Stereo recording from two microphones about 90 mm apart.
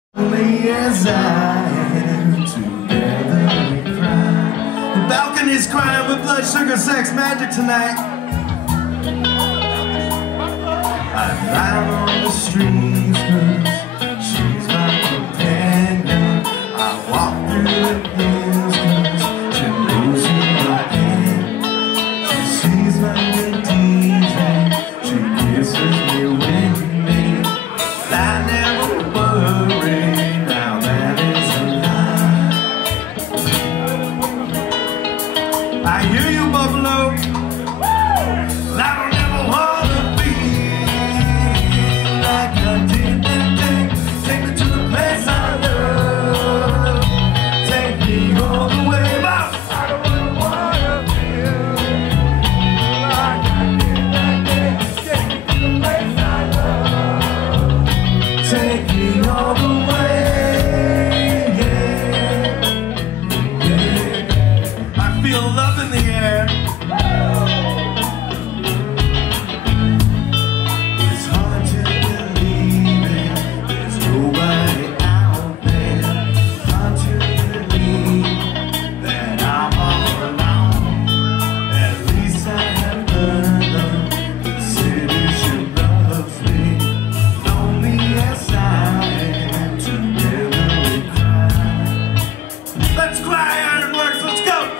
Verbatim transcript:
Only as I am together we cry. The balcony's crying with blood, sugar, sex, magic tonight. I drive on the streets cause she's my companion. I walk through the hills cause she moves in my hand. She sees my good deeds and she kisses me with me. I never worry, now that is a lie. I hear you, Buffalo. I don't ever wanna be like I did that day. Take me to the place I love. Take me all the way back. I don't ever wanna feel like I did that day. Take me to the place I love. Take me all the way, yeah, yeah. I feel love in the air. It's hard to believe it. There's nobody out there. Hard to believe that I'm all alone. At least I have learned the city she loves me. Lonely as I am, together we cry. Let's cry, Ironworks, let's go!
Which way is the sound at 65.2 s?
30° left (ahead or behind).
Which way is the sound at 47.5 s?
20° left (ahead or behind).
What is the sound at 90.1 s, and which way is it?
Music, 30° left (ahead or behind).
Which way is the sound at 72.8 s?
30° left (ahead or behind).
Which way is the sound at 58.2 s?
20° left (ahead or behind).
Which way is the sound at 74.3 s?
30° left (ahead or behind).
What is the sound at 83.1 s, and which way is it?
Music, 30° left (ahead or behind).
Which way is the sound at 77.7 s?
30° left (ahead or behind).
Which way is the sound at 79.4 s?
30° left (ahead or behind).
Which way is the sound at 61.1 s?
20° left (ahead or behind).